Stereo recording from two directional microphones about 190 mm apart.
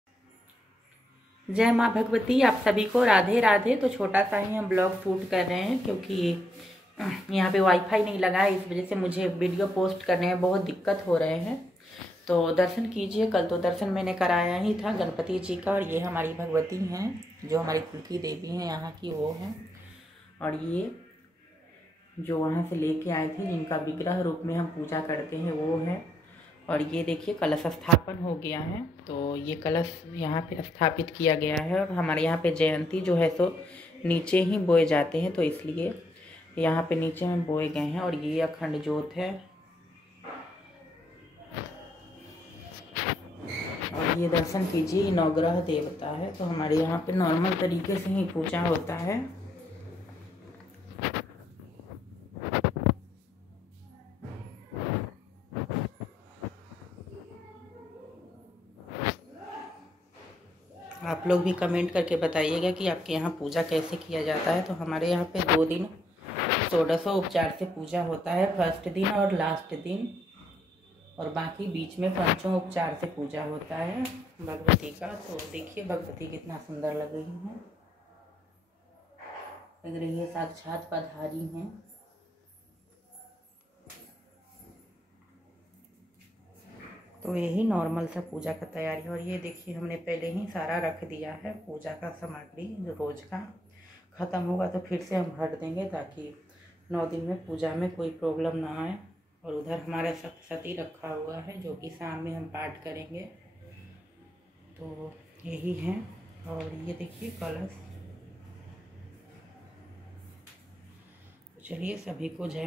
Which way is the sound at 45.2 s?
25° left (ahead or behind).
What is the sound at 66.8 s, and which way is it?
Speech, centre (ahead or behind).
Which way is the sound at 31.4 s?
10° left (ahead or behind).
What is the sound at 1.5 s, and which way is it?
Speech, 5° right (ahead or behind).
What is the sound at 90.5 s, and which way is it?
Speech, centre (ahead or behind).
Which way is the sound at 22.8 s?
15° left (ahead or behind).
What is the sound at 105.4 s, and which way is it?
Speech, 5° right (ahead or behind).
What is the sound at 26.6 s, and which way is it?
Speech, 5° left (ahead or behind).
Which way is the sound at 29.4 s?
15° left (ahead or behind).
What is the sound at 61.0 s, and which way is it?
Speech, 5° right (ahead or behind).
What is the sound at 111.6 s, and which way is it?
Speech, 5° right (ahead or behind).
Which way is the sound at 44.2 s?
15° left (ahead or behind).